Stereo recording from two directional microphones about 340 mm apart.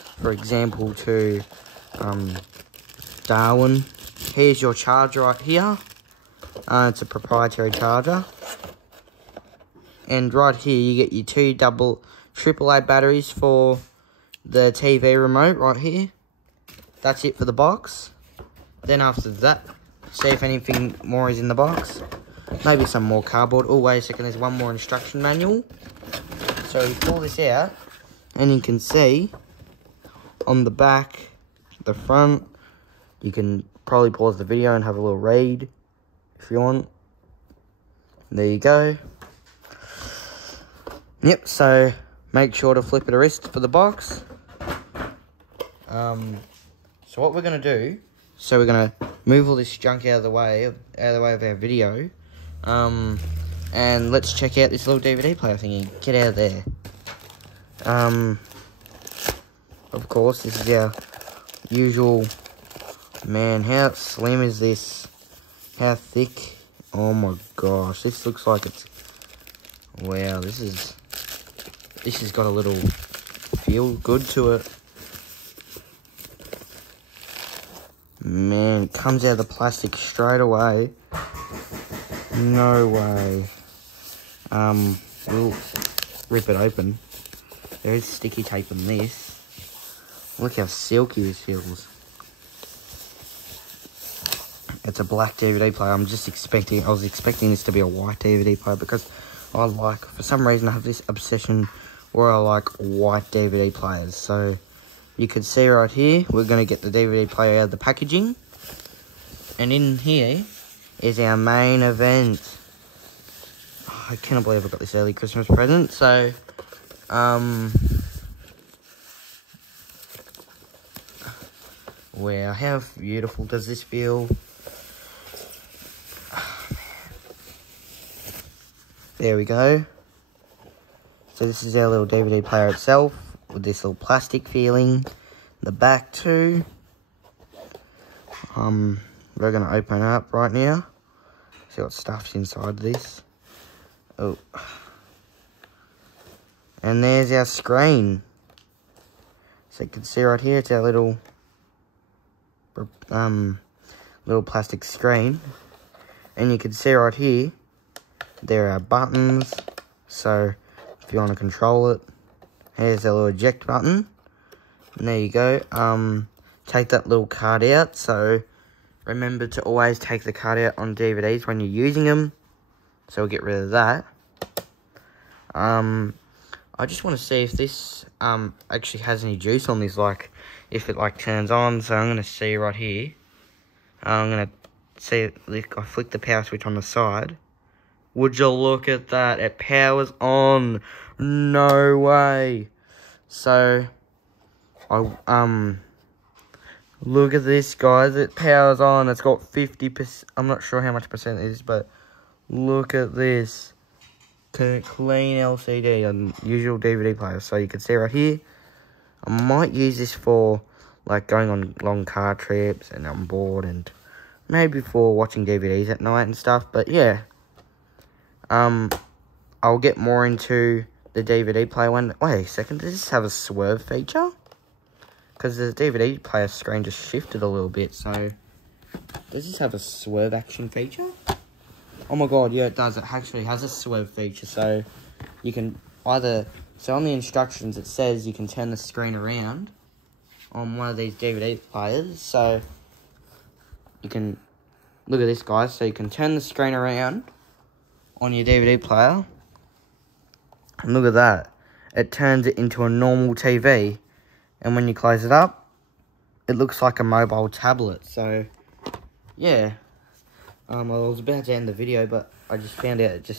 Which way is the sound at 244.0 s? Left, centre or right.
Centre.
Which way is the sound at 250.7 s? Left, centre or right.
Centre.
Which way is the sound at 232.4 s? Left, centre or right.
Centre.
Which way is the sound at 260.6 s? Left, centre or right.
Right.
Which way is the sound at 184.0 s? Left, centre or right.
Centre.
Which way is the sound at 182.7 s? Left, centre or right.
Centre.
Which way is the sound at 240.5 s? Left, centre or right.
Centre.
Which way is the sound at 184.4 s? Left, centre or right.
Centre.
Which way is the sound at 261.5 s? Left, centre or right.
Right.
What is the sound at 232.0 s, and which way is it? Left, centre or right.
Speech, right.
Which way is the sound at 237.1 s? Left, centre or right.
Centre.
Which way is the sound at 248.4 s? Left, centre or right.
Centre.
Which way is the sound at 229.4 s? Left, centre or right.
Centre.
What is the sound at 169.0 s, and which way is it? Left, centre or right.
Speech, centre.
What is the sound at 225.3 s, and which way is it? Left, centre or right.
Speech, centre.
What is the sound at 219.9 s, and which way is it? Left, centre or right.
Speech, centre.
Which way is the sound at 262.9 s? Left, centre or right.
Right.